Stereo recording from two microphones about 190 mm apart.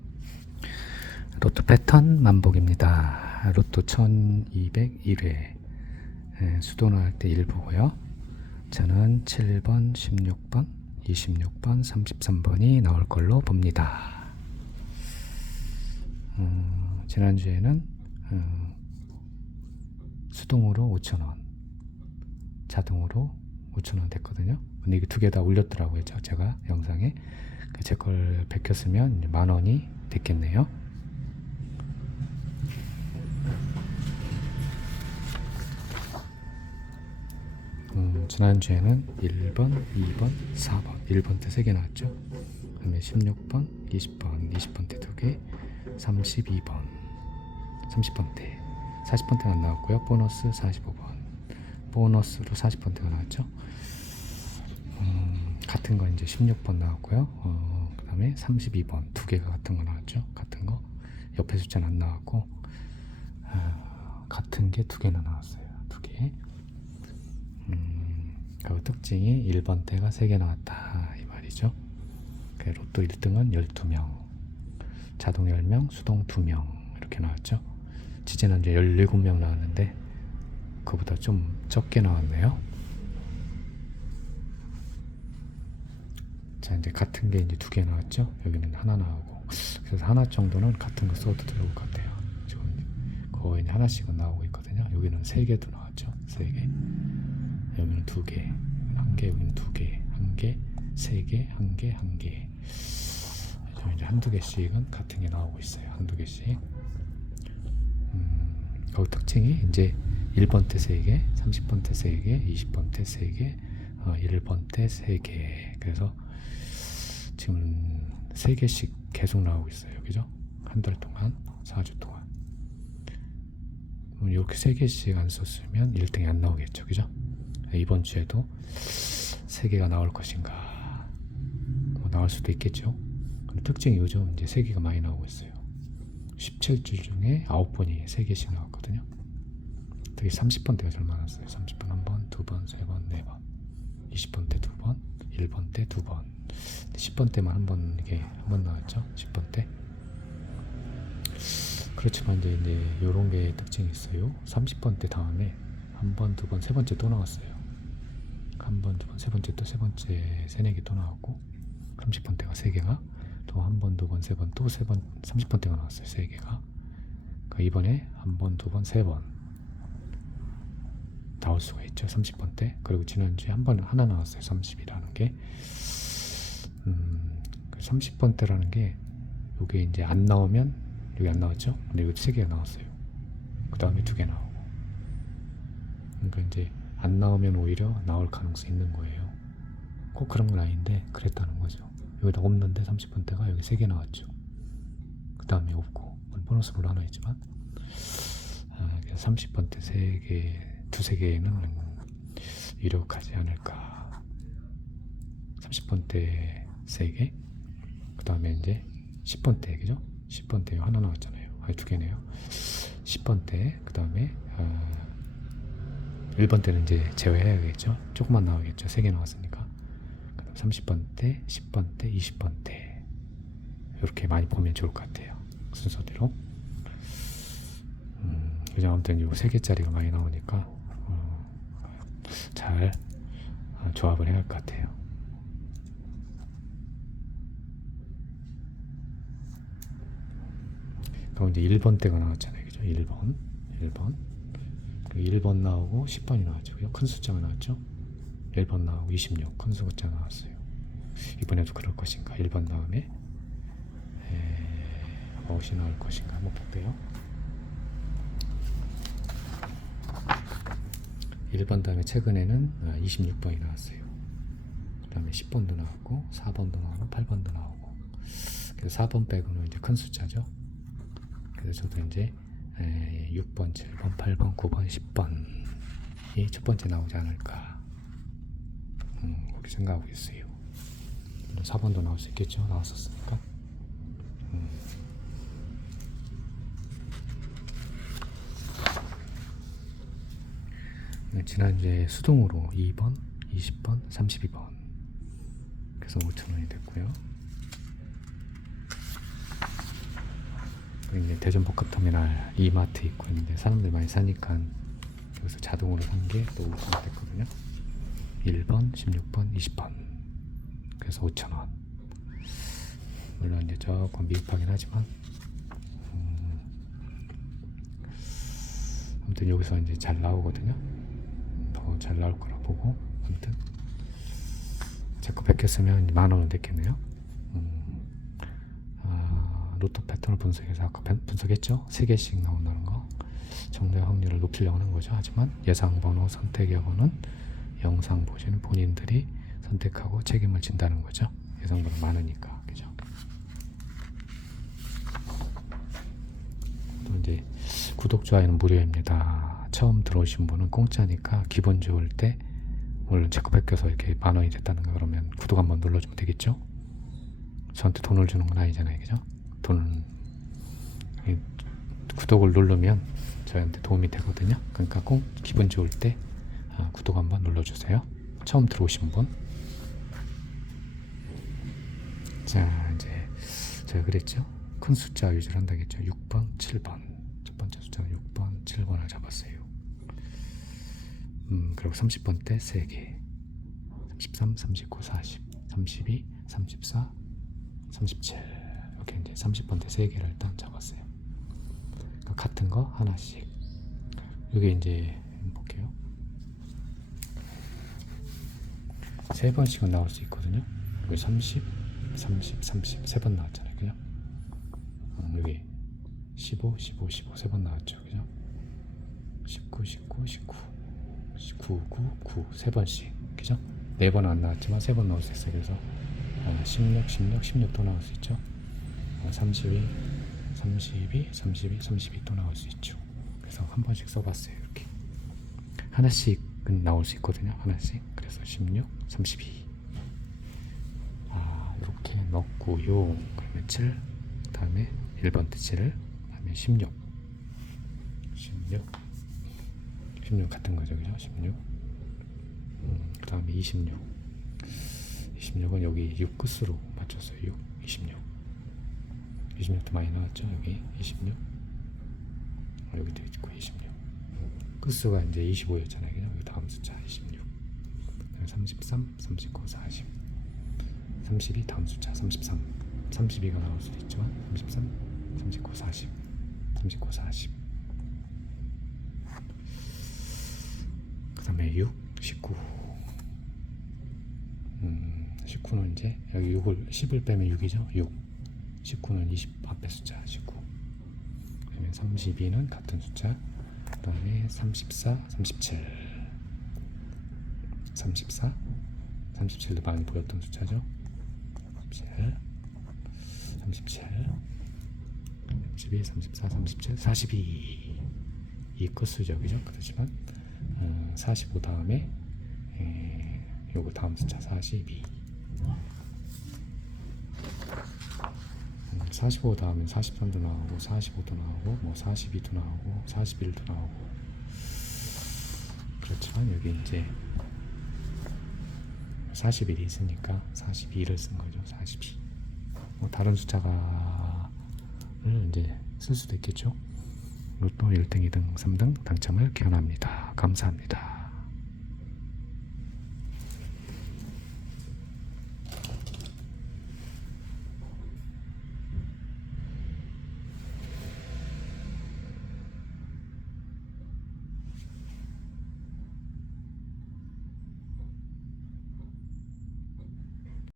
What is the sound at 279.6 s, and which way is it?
Speech, 45° left (ahead or behind).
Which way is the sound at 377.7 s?
40° left (ahead or behind).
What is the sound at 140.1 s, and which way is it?
Speech, 40° left (ahead or behind).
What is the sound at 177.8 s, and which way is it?
Speech, 40° left (ahead or behind).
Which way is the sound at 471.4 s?
40° left (ahead or behind).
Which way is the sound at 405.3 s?
35° left (ahead or behind).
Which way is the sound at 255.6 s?
35° left (ahead or behind).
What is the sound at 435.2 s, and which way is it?
Speech, 45° left (ahead or behind).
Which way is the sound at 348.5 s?
40° left (ahead or behind).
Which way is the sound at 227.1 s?
35° left (ahead or behind).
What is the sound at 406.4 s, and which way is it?
A man's voice, 35° left (ahead or behind).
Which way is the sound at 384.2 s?
50° left (ahead or behind).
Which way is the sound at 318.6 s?
40° left (ahead or behind).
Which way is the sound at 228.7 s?
35° left (ahead or behind).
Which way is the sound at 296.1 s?
45° left (ahead or behind).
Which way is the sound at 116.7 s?
40° left (ahead or behind).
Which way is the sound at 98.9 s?
40° left (ahead or behind).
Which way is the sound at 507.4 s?
20° right (ahead or behind).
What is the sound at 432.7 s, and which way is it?
Speech, 45° left (ahead or behind).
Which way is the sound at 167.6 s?
40° left (ahead or behind).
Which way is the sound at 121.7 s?
40° left (ahead or behind).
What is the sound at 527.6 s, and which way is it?
Speech, 45° left (ahead or behind).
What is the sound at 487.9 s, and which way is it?
Speech, 40° left (ahead or behind).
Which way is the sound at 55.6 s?
45° left (ahead or behind).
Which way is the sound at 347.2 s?
35° left (ahead or behind).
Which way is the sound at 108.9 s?
40° left (ahead or behind).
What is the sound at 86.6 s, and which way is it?
Speech, 45° left (ahead or behind).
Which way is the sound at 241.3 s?
40° left (ahead or behind).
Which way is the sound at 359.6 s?
30° left (ahead or behind).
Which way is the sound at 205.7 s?
40° left (ahead or behind).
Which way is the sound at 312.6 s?
45° left (ahead or behind).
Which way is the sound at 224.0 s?
40° left (ahead or behind).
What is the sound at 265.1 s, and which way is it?
Speech, 40° left (ahead or behind).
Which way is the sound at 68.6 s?
40° left (ahead or behind).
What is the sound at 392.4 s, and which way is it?
Speech, 35° left (ahead or behind).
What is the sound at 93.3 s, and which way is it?
Speech, 40° left (ahead or behind).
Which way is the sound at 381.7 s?
50° left (ahead or behind).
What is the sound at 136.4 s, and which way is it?
Speech, 35° left (ahead or behind).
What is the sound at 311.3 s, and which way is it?
Whispering, 45° left (ahead or behind).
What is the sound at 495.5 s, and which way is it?
Speech, 40° left (ahead or behind).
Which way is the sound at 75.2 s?
45° left (ahead or behind).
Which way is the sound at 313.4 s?
45° left (ahead or behind).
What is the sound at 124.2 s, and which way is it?
Speech, 40° left (ahead or behind).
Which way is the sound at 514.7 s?
35° left (ahead or behind).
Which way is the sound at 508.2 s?
10° right (ahead or behind).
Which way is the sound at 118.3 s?
40° left (ahead or behind).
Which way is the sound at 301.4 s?
40° left (ahead or behind).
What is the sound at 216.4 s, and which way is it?
Speech, 40° left (ahead or behind).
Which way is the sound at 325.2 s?
40° left (ahead or behind).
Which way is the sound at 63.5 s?
35° left (ahead or behind).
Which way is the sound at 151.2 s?
40° left (ahead or behind).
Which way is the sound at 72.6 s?
45° left (ahead or behind).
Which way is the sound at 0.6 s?
45° left (ahead or behind).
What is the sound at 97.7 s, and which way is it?
Whispering, 40° left (ahead or behind).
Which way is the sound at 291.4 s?
50° left (ahead or behind).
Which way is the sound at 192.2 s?
30° left (ahead or behind).